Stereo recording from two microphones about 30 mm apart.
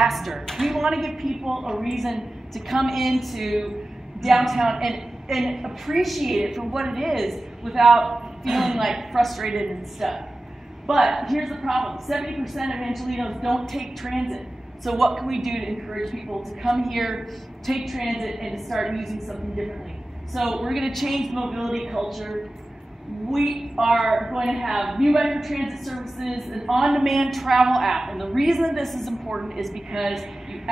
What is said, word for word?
faster. We want to give people a reason to come into downtown and, and appreciate it for what it is without feeling like frustrated and stuck. But here's the problem. seventy percent of Angelinos don't take transit. So what can we do to encourage people to come here, take transit, and to start using something differently? So we're going to change the mobility culture. We are going to have New Bedford Transit Services, an on-demand travel app. And the reason this is important is because you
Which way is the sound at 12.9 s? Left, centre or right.
Centre.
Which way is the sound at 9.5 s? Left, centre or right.
Centre.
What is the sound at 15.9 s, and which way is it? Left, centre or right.
A woman's voice, centre.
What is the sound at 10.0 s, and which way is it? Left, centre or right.
A woman's voice, centre.